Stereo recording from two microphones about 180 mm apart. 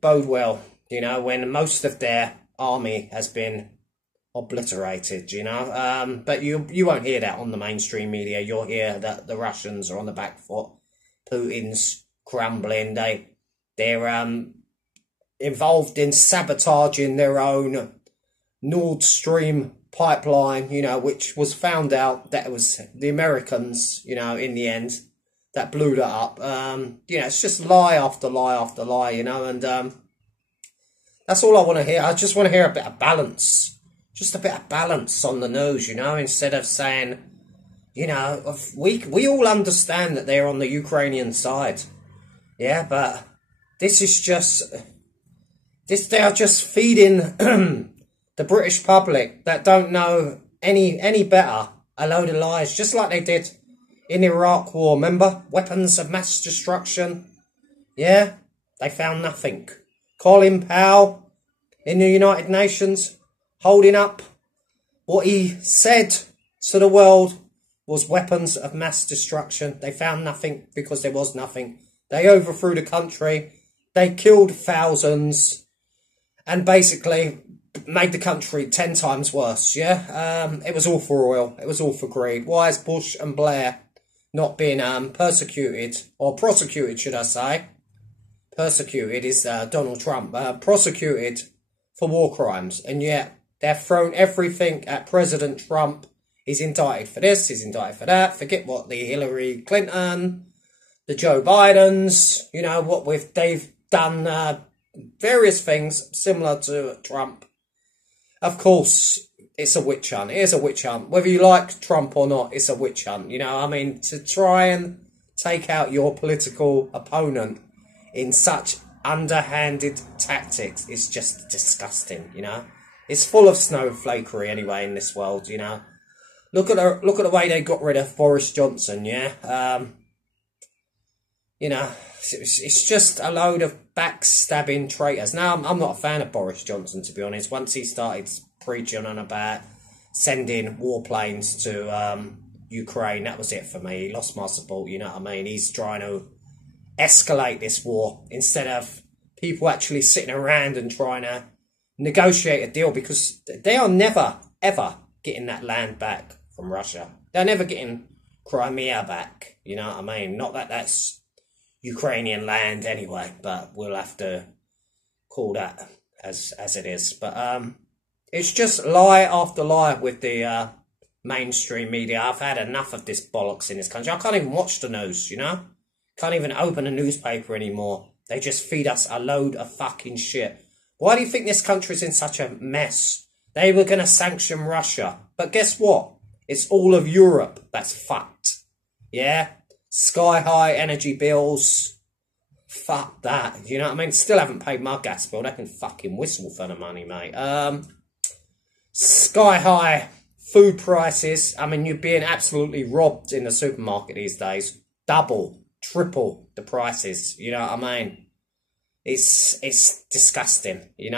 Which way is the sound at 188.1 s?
5° left (ahead or behind).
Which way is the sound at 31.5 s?
5° left (ahead or behind).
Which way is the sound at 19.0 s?
5° left (ahead or behind).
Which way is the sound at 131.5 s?
5° left (ahead or behind).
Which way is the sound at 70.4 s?
5° left (ahead or behind).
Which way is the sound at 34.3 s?
5° left (ahead or behind).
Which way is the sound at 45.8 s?
5° left (ahead or behind).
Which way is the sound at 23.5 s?
Centre (ahead or behind).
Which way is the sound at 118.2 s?
5° left (ahead or behind).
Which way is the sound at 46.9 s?
5° left (ahead or behind).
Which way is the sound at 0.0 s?
10° left (ahead or behind).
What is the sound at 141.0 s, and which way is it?
Speech, 5° left (ahead or behind).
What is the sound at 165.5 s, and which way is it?
Speech, 5° left (ahead or behind).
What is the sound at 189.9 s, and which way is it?
Speech, 5° left (ahead or behind).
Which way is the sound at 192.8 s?
5° left (ahead or behind).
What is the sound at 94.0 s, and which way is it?
Speech, 5° left (ahead or behind).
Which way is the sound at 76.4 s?
5° left (ahead or behind).